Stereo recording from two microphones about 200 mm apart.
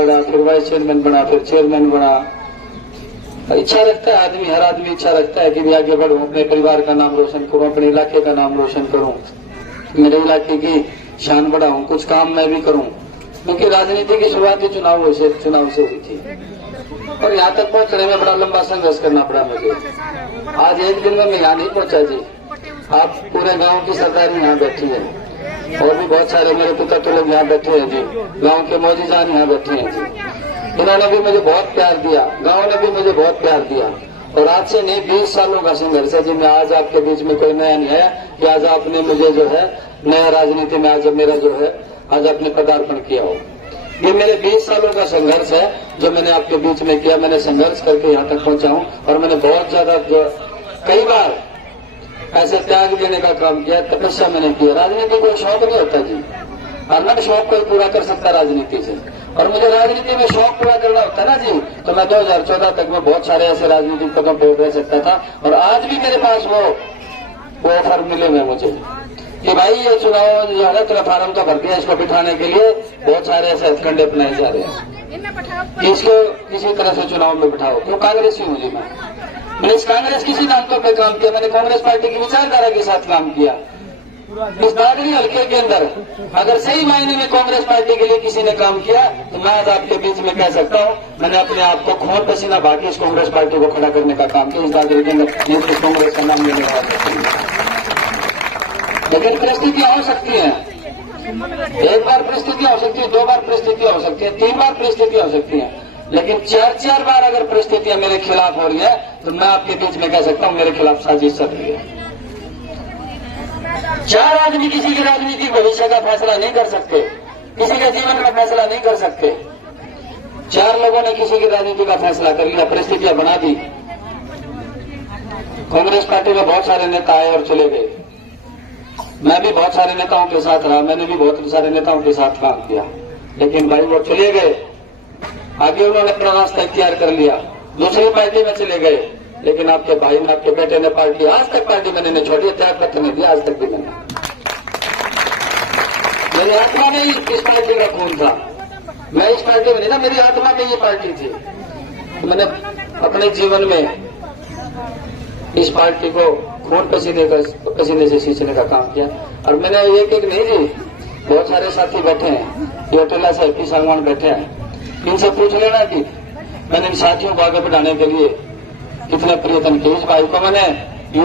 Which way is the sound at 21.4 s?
50° left (ahead or behind).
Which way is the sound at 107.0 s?
50° left (ahead or behind).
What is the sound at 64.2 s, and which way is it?
A man's voice, 50° left (ahead or behind).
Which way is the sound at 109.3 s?
50° left (ahead or behind).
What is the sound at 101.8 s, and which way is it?
A man's voice, 50° left (ahead or behind).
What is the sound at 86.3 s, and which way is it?
A man's voice, 50° left (ahead or behind).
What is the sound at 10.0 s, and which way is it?
A man's voice, 50° left (ahead or behind).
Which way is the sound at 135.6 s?
45° left (ahead or behind).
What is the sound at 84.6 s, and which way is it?
A man's voice, 50° left (ahead or behind).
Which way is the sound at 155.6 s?
45° left (ahead or behind).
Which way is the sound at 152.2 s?
50° left (ahead or behind).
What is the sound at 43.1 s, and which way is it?
Speech, 50° left (ahead or behind).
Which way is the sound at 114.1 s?
45° left (ahead or behind).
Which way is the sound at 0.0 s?
50° left (ahead or behind).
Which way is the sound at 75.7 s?
50° left (ahead or behind).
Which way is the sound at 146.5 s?
50° left (ahead or behind).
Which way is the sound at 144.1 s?
30° left (ahead or behind).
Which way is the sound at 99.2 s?
50° left (ahead or behind).